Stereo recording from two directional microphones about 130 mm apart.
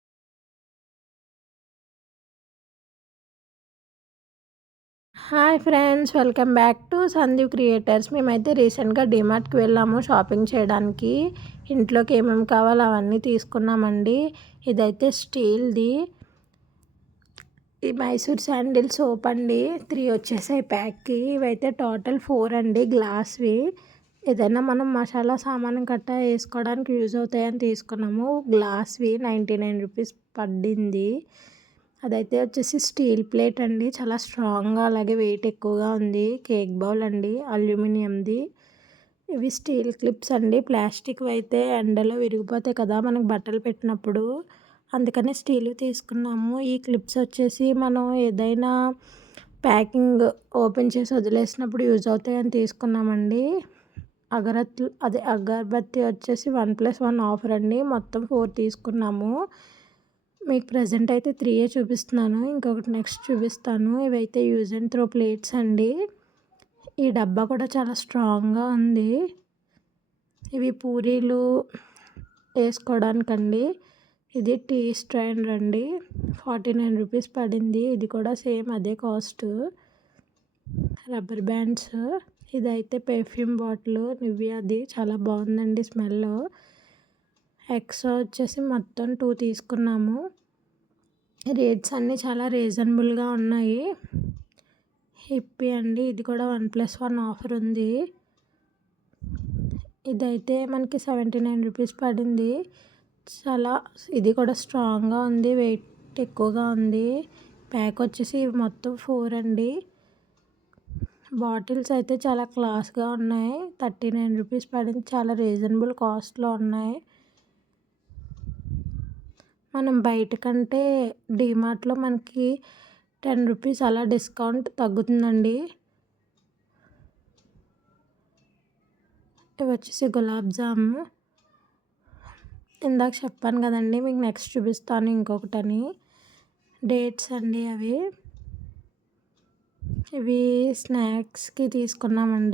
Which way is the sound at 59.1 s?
15° right (ahead or behind).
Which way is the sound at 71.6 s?
20° right (ahead or behind).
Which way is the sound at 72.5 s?
35° right (ahead or behind).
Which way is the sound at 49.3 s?
50° right (ahead or behind).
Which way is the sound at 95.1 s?
40° right (ahead or behind).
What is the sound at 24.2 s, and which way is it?
A woman's voice, 30° right (ahead or behind).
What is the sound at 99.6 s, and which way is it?
A woman's voice, 35° right (ahead or behind).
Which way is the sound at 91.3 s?
40° right (ahead or behind).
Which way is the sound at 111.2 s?
35° right (ahead or behind).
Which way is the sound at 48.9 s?
25° right (ahead or behind).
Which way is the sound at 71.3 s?
35° right (ahead or behind).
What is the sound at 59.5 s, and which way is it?
Speech, 30° right (ahead or behind).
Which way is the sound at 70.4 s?
35° right (ahead or behind).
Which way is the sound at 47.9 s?
25° right (ahead or behind).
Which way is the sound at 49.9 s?
30° right (ahead or behind).